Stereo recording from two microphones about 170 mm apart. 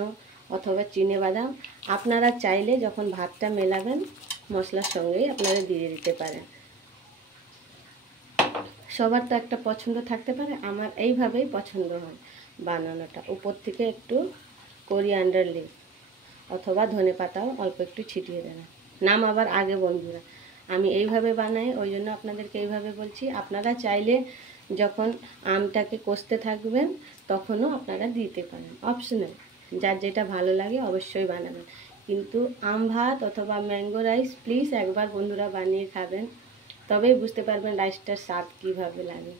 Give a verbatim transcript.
অথবা চিনে বাদাম আপনারা চাইলে যখন ভাতটা মেলাবেন মশলার সঙ্গেই আপনারা দিয়ে দিতে পারেন। সবার তো একটা পছন্দ থাকতে পারে, আমার এইভাবেই পছন্দ হয় বানানোটা। উপর থেকে একটু কোরিয়ান্ডার লিভ অথবা ধনে পাতাও অল্প একটু ছিটিয়ে দেবেন। নাম আবার আগে বন্ধুরা, আমি এইভাবে বানাই ওই জন্য আপনাদেরকে এইভাবে বলছি। আপনারা চাইলে যখন আমটাকে কষতে থাকবেন তখনও আপনারা দিতে পারেন, অপশনাল, যার যেটা ভালো লাগে অবশ্যই বানাবেন। কিন্তু আম ভাত অথবা ম্যাঙ্গো রাইস প্লিজ একবার বন্ধুরা বানিয়ে খাবেন, তবেই বুঝতে পারবেন রাইসটার স্বাদ কীভাবে লাগে।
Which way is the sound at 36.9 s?
40° right (ahead or behind).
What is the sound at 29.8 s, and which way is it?
Speech, 40° right (ahead or behind).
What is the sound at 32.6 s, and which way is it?
Speech, 40° right (ahead or behind).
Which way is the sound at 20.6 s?
45° right (ahead or behind).